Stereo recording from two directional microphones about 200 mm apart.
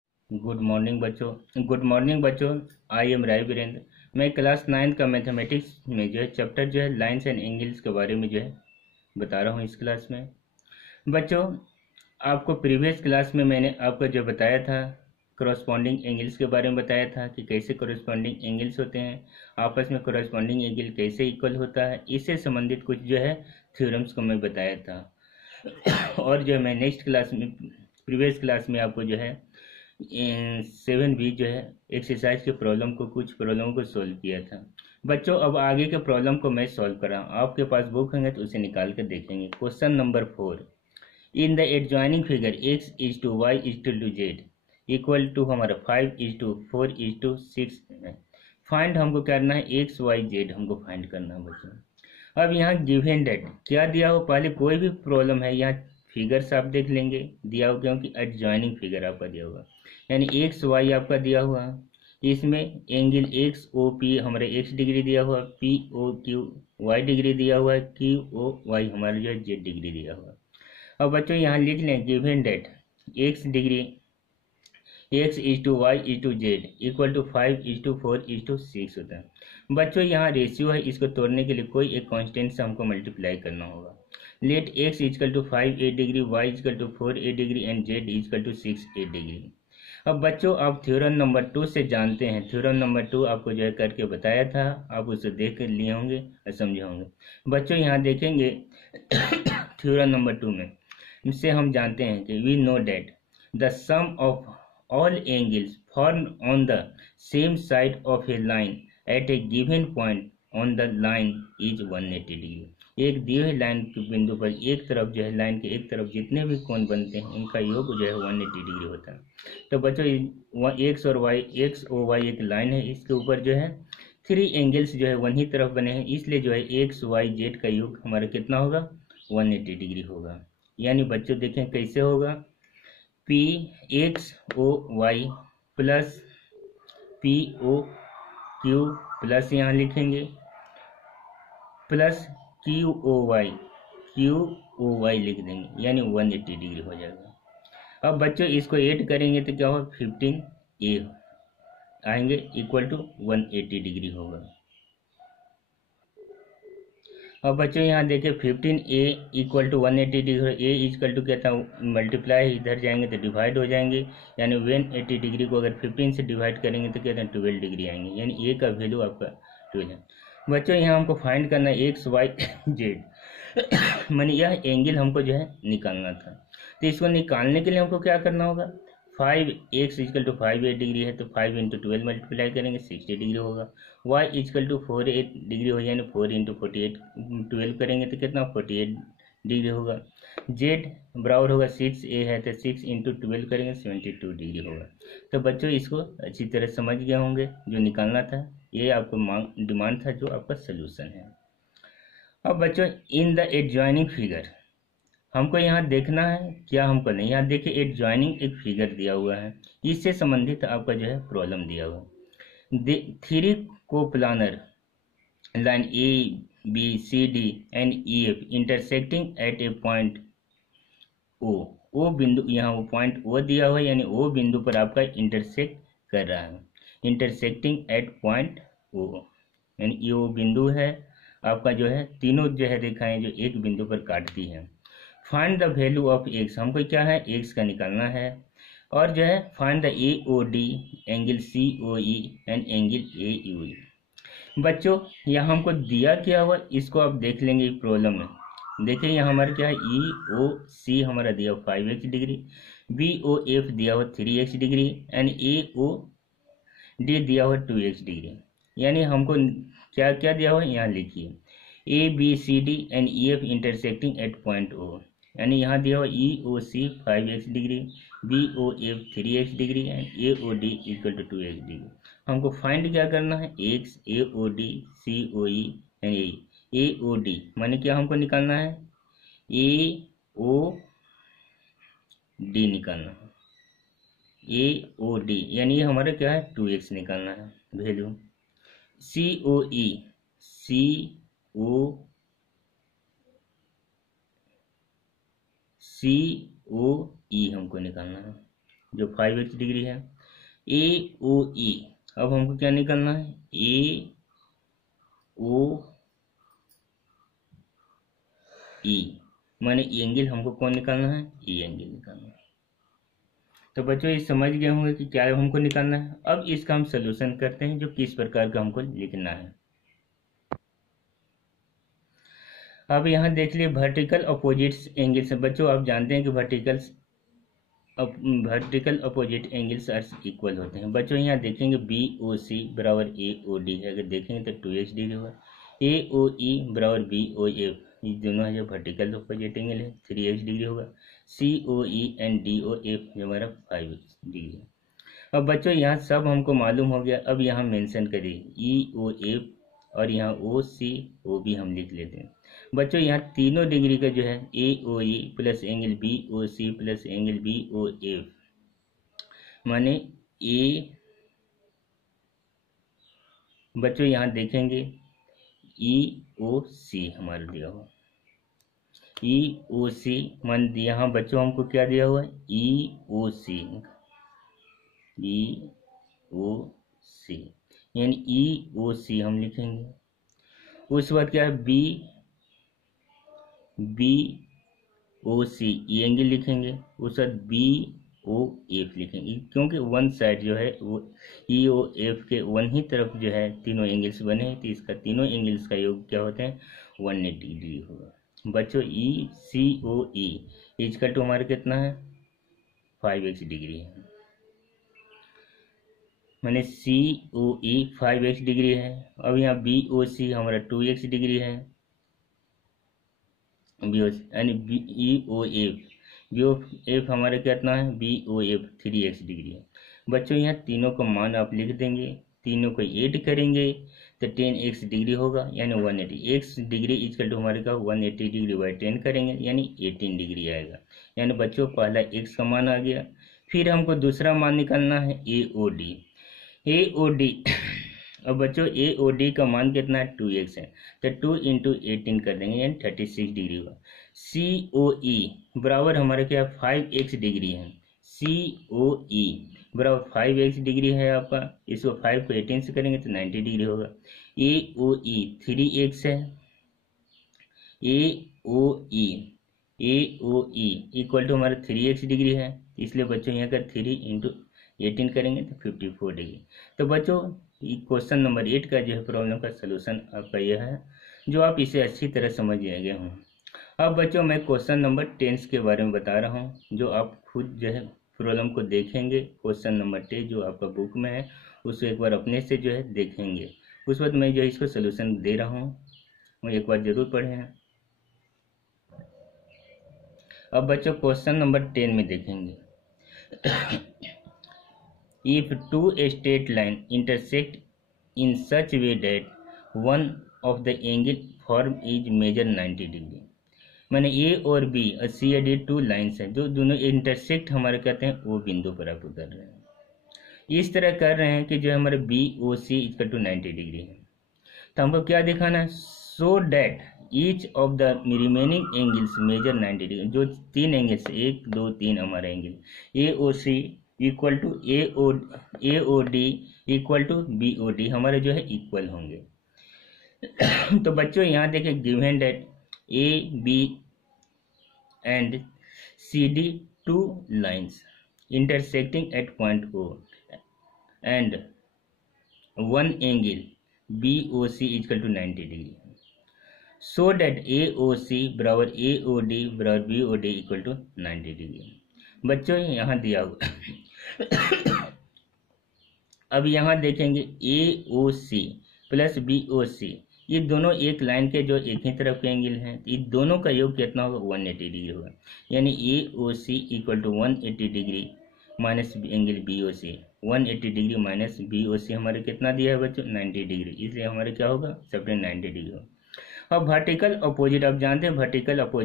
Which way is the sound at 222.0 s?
50° left (ahead or behind).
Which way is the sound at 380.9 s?
50° left (ahead or behind).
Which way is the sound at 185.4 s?
50° left (ahead or behind).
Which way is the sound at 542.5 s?
50° left (ahead or behind).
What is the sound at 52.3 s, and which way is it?
Speech, 45° left (ahead or behind).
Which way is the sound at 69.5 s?
50° left (ahead or behind).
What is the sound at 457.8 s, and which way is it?
Speech, 50° left (ahead or behind).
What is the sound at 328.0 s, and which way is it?
Speech, 50° left (ahead or behind).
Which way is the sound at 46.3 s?
45° left (ahead or behind).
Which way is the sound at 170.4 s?
45° left (ahead or behind).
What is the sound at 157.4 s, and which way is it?
Speech, 50° left (ahead or behind).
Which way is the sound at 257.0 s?
50° left (ahead or behind).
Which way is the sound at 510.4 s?
50° left (ahead or behind).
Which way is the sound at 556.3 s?
50° left (ahead or behind).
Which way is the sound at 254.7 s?
50° left (ahead or behind).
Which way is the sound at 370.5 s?
50° left (ahead or behind).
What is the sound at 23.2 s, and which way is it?
Speech, 50° left (ahead or behind).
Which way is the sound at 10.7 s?
45° left (ahead or behind).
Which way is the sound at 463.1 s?
50° left (ahead or behind).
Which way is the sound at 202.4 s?
45° left (ahead or behind).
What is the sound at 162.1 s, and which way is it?
Speech, 45° left (ahead or behind).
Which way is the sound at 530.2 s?
50° left (ahead or behind).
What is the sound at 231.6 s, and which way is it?
Speech, 50° left (ahead or behind).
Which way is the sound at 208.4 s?
50° left (ahead or behind).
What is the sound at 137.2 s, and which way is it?
Speech, 50° left (ahead or behind).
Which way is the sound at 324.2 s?
50° left (ahead or behind).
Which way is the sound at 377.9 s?
45° left (ahead or behind).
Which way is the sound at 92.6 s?
50° left (ahead or behind).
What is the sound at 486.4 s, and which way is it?
Speech, 50° left (ahead or behind).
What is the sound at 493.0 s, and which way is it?
Throat clearing, 50° left (ahead or behind).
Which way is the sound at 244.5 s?
50° left (ahead or behind).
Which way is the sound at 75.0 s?
50° left (ahead or behind).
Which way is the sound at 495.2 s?
45° left (ahead or behind).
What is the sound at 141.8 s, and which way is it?
A man's voice, 50° left (ahead or behind).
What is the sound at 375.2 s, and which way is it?
Speech, 45° left (ahead or behind).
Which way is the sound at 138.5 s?
50° left (ahead or behind).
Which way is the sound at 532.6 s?
50° left (ahead or behind).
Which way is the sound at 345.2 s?
45° left (ahead or behind).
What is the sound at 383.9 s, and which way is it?
Speech, 50° left (ahead or behind).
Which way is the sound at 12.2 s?
50° left (ahead or behind).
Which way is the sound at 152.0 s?
50° left (ahead or behind).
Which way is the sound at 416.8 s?
50° left (ahead or behind).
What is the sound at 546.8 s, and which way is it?
Speech, 50° left (ahead or behind).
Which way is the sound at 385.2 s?
50° left (ahead or behind).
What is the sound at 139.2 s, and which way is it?
Speech, 50° left (ahead or behind).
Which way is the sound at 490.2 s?
45° left (ahead or behind).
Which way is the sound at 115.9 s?
50° left (ahead or behind).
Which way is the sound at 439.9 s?
50° left (ahead or behind).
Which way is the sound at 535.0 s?
50° left (ahead or behind).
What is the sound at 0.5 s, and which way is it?
Speech, 45° left (ahead or behind).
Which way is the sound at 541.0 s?
50° left (ahead or behind).